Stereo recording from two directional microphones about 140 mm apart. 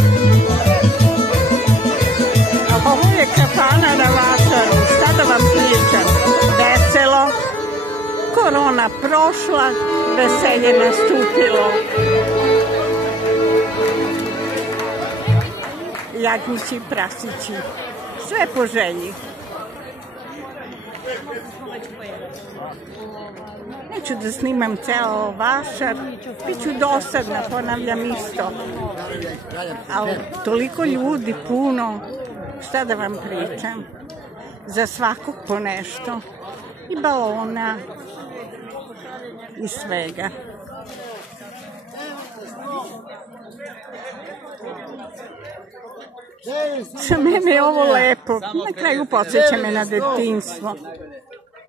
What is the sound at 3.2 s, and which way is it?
Music, 25° right (ahead or behind).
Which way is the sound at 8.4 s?
15° right (ahead or behind).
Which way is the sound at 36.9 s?
25° right (ahead or behind).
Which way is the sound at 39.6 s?
25° right (ahead or behind).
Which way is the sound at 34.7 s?
25° right (ahead or behind).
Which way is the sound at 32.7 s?
20° right (ahead or behind).